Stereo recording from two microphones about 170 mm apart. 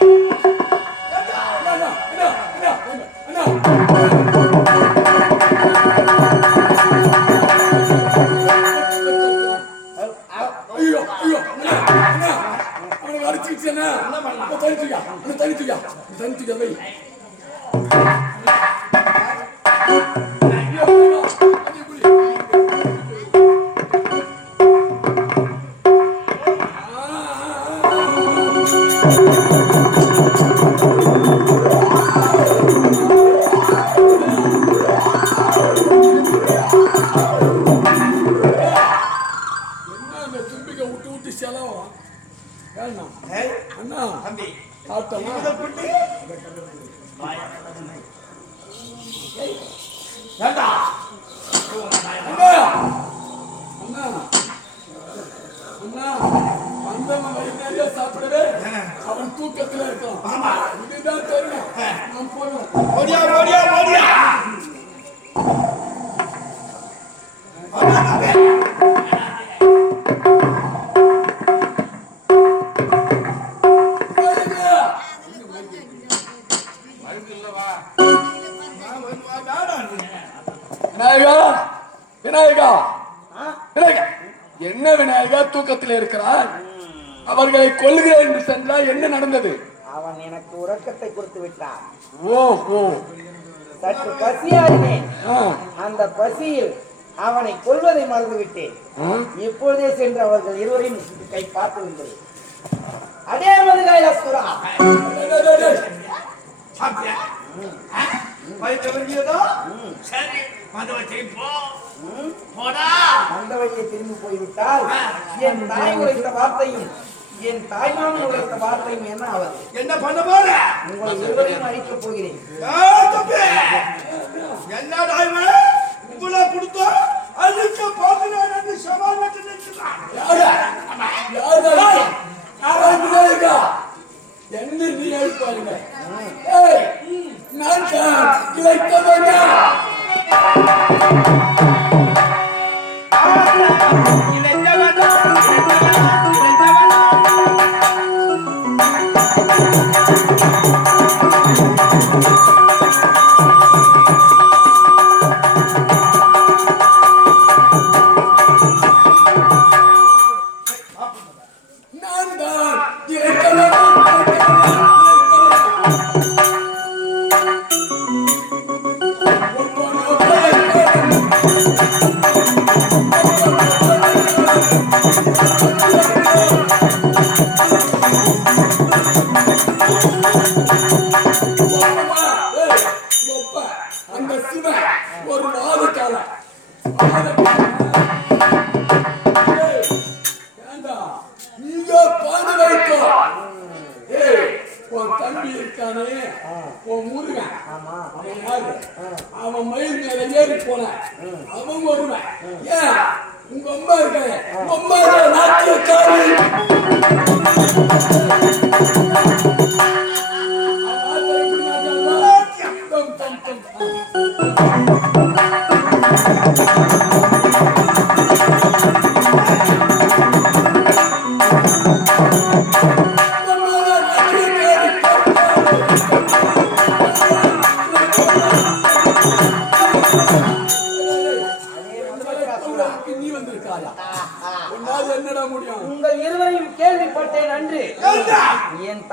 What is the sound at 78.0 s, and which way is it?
Music, 25° right (ahead or behind).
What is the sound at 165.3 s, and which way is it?
Music, 25° left (ahead or behind).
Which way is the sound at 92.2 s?
25° left (ahead or behind).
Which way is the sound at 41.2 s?
10° right (ahead or behind).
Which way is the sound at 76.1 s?
25° right (ahead or behind).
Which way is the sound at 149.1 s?
25° left (ahead or behind).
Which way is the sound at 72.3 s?
25° left (ahead or behind).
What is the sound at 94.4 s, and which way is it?
A man's voice, 25° left (ahead or behind).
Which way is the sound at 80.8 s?
25° left (ahead or behind).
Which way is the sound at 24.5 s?
30° left (ahead or behind).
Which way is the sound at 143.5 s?
30° left (ahead or behind).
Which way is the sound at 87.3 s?
25° left (ahead or behind).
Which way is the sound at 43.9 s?
20° right (ahead or behind).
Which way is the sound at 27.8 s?
30° left (ahead or behind).